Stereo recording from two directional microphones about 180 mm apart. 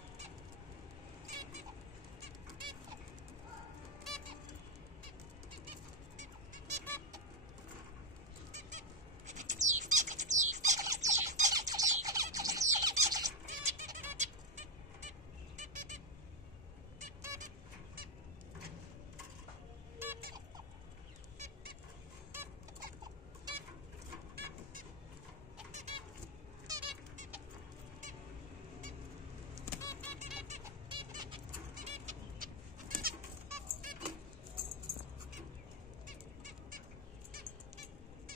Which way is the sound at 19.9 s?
10° right (ahead or behind).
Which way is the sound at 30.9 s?
25° right (ahead or behind).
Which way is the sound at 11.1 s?
40° right (ahead or behind).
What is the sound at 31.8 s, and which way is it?
Bird, 40° right (ahead or behind).